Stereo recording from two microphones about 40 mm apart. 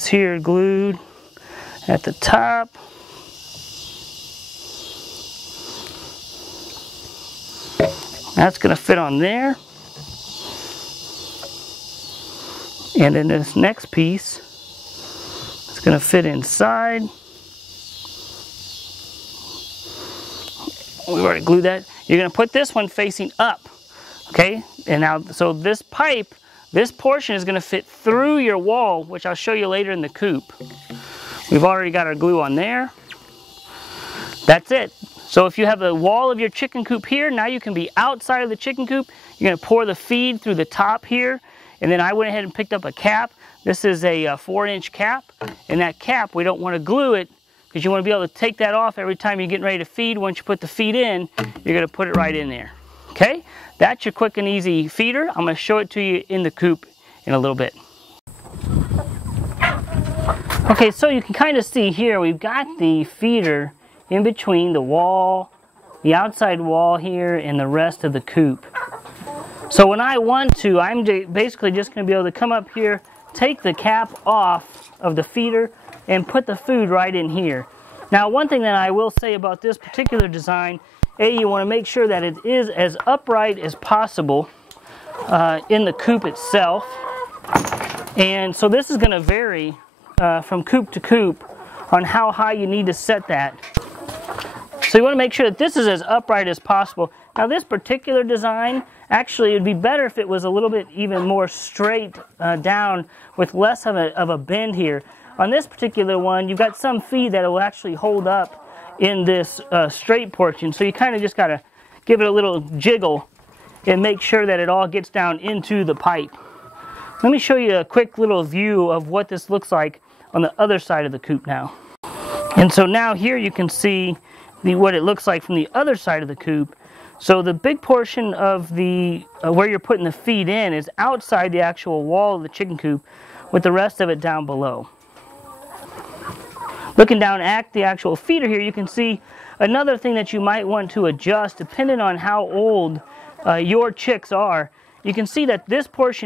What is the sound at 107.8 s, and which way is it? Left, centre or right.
Speech, left.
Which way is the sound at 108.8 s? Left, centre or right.
Left.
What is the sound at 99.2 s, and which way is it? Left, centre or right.
Speech, left.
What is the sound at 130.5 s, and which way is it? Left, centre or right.
Speech, centre.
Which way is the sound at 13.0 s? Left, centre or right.
Centre.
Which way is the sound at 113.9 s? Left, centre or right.
Left.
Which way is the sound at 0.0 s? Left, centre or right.
Centre.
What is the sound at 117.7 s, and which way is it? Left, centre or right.
Speech, centre.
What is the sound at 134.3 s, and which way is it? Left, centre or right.
Speech, left.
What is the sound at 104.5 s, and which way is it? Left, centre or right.
Speech, left.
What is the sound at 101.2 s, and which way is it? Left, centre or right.
Speech, left.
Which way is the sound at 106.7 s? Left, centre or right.
Left.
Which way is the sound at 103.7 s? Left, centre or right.
Left.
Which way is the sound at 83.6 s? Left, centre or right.
Centre.